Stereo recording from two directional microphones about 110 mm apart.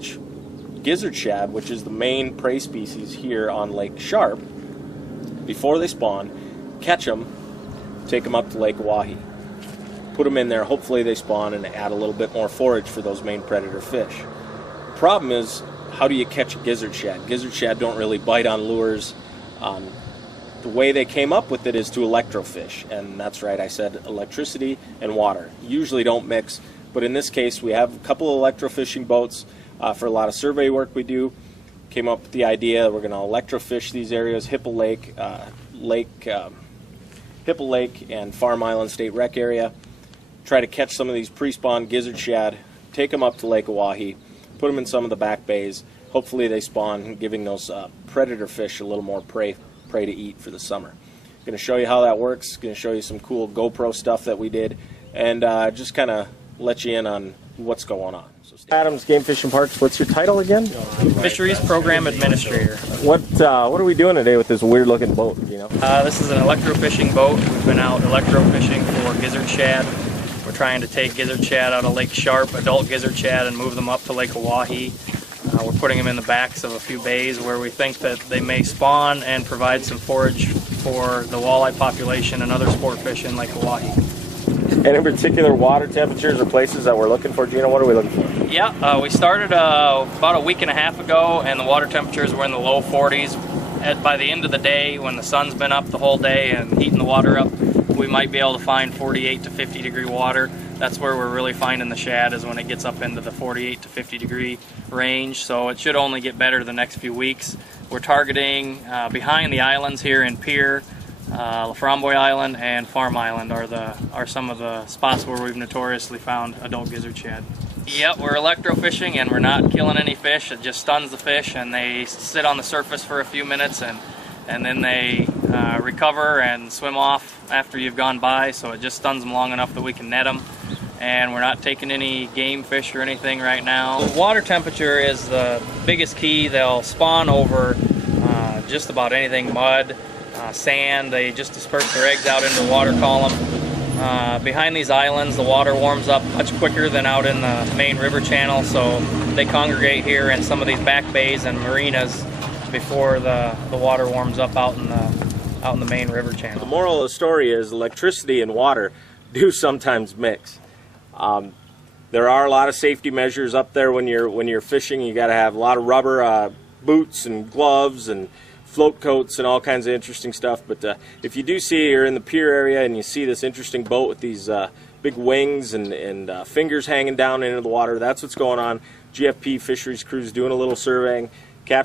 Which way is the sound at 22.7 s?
Centre (ahead or behind).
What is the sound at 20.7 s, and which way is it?
Speech, centre (ahead or behind).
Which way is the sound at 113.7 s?
5° left (ahead or behind).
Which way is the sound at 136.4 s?
5° left (ahead or behind).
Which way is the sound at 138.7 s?
5° left (ahead or behind).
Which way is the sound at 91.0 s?
5° left (ahead or behind).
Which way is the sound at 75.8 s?
5° left (ahead or behind).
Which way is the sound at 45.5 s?
Centre (ahead or behind).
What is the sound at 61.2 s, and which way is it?
Speech, centre (ahead or behind).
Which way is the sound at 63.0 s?
40° left (ahead or behind).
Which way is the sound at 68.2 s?
Centre (ahead or behind).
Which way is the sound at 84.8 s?
30° left (ahead or behind).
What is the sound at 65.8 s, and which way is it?
Speech, centre (ahead or behind).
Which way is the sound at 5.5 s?
Centre (ahead or behind).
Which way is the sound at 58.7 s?
35° left (ahead or behind).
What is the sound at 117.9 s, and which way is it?
Speech, 5° left (ahead or behind).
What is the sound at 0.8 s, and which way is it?
Speech, centre (ahead or behind).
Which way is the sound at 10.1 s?
Centre (ahead or behind).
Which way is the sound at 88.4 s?
5° left (ahead or behind).